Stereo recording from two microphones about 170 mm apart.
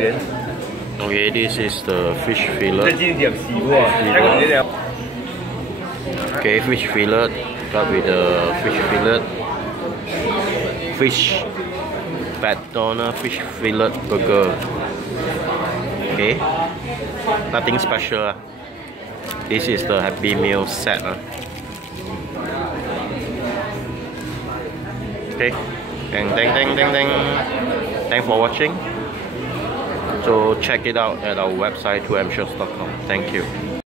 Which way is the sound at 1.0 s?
10° right (ahead or behind).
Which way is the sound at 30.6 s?
10° right (ahead or behind).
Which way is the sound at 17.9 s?
15° right (ahead or behind).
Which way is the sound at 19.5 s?
10° right (ahead or behind).